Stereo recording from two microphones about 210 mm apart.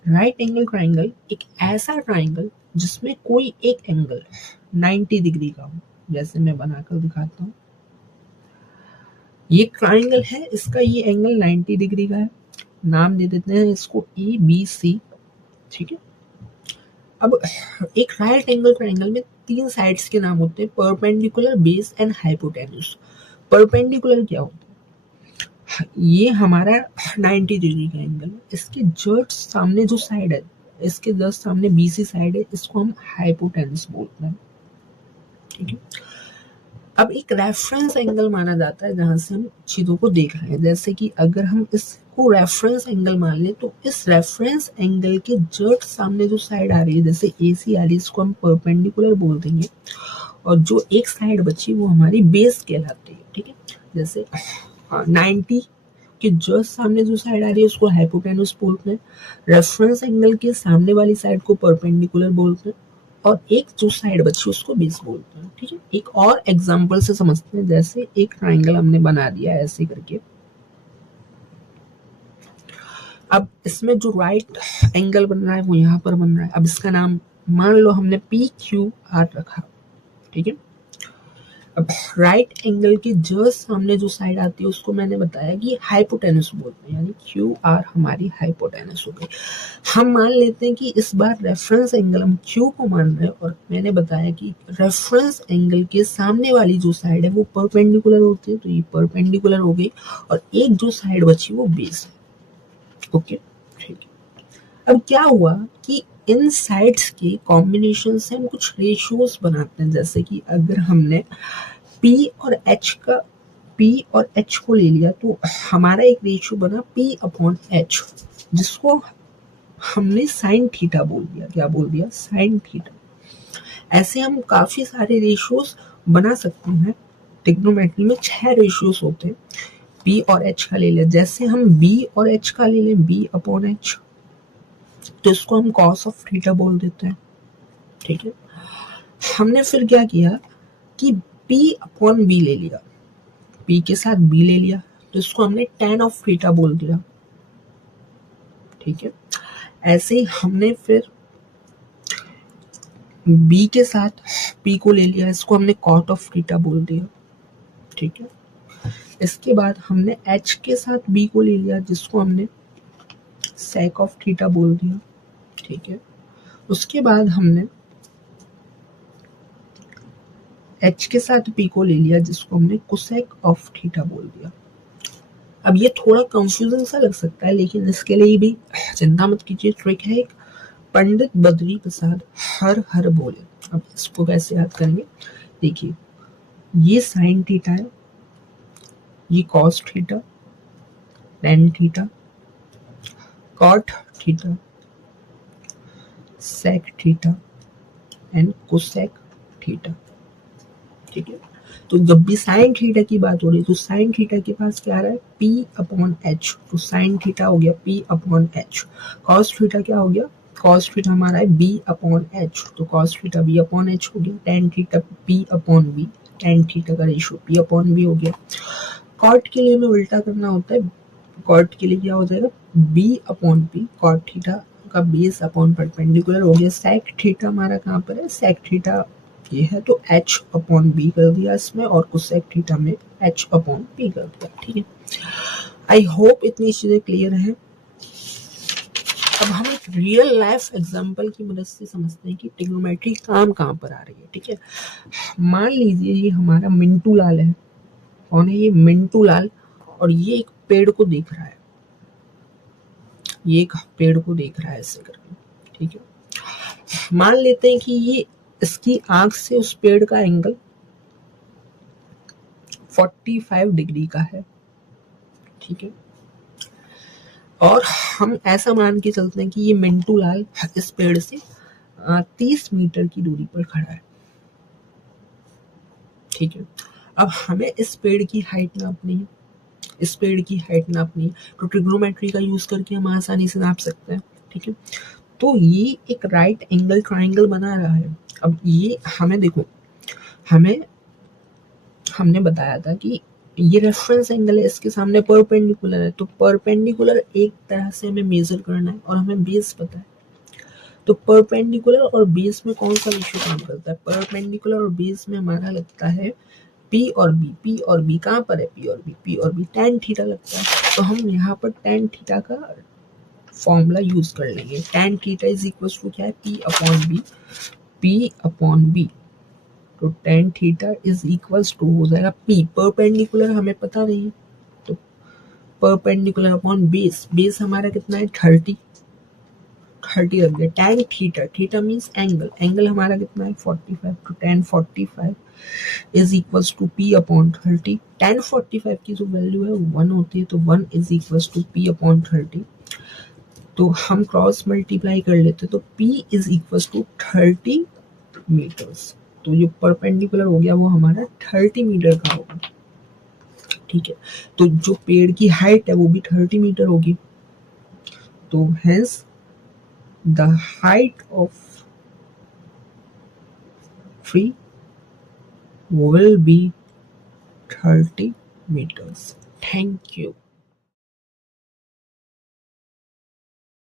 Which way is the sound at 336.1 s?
60° right (ahead or behind).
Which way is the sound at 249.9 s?
70° right (ahead or behind).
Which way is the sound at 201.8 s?
70° right (ahead or behind).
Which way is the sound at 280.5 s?
65° right (ahead or behind).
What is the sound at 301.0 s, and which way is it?
Speech, 50° right (ahead or behind).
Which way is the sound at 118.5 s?
60° right (ahead or behind).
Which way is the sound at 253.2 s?
65° right (ahead or behind).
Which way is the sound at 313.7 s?
50° right (ahead or behind).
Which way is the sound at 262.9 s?
50° right (ahead or behind).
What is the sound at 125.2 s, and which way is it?
Speech, 65° right (ahead or behind).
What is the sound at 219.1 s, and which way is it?
Speech, 65° right (ahead or behind).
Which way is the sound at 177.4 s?
50° right (ahead or behind).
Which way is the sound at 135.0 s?
70° right (ahead or behind).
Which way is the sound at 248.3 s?
50° right (ahead or behind).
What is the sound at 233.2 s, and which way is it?
Speech, 55° right (ahead or behind).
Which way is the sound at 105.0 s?
70° right (ahead or behind).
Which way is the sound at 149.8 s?
65° right (ahead or behind).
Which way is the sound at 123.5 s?
65° right (ahead or behind).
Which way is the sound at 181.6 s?
70° right (ahead or behind).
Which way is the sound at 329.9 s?
70° right (ahead or behind).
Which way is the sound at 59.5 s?
55° right (ahead or behind).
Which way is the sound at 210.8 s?
65° right (ahead or behind).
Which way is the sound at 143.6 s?
65° right (ahead or behind).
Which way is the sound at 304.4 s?
65° right (ahead or behind).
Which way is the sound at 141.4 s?
70° right (ahead or behind).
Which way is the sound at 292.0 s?
60° right (ahead or behind).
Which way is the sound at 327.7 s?
65° right (ahead or behind).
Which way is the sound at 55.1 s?
60° right (ahead or behind).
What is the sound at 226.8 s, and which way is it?
Speech, 65° right (ahead or behind).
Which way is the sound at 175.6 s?
65° right (ahead or behind).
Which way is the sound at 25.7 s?
55° right (ahead or behind).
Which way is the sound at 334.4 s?
60° right (ahead or behind).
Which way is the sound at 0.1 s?
50° right (ahead or behind).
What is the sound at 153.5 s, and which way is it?
Speech, 60° right (ahead or behind).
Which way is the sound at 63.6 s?
60° right (ahead or behind).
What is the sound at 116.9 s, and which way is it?
Speech, 70° right (ahead or behind).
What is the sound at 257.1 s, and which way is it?
Speech, 65° right (ahead or behind).